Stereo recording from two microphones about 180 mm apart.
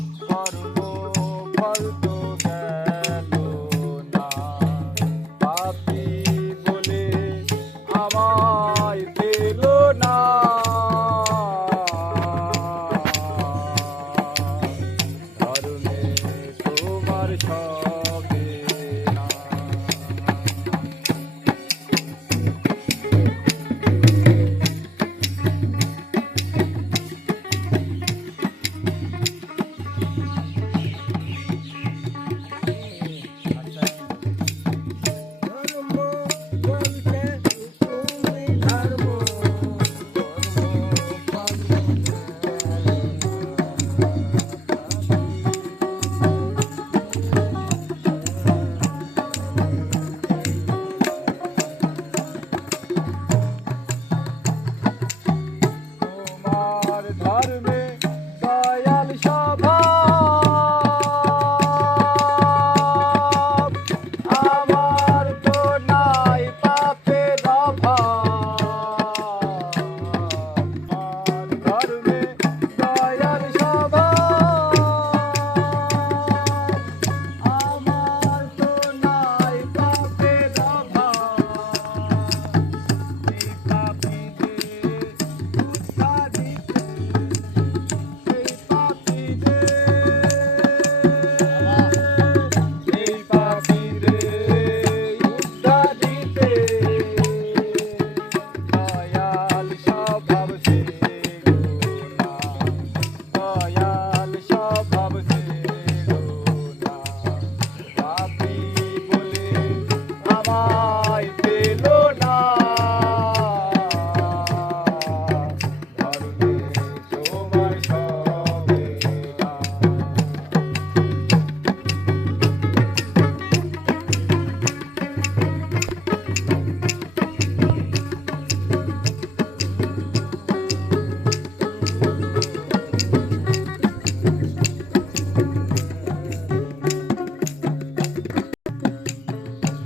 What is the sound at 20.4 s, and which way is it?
Music, 45° right (ahead or behind).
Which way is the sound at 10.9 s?
10° left (ahead or behind).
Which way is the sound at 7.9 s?
10° right (ahead or behind).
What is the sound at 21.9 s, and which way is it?
Music, 60° right (ahead or behind).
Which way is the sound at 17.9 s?
20° right (ahead or behind).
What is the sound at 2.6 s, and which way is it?
Music, centre (ahead or behind).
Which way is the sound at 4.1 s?
10° right (ahead or behind).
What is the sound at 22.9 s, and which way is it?
Music, 80° right.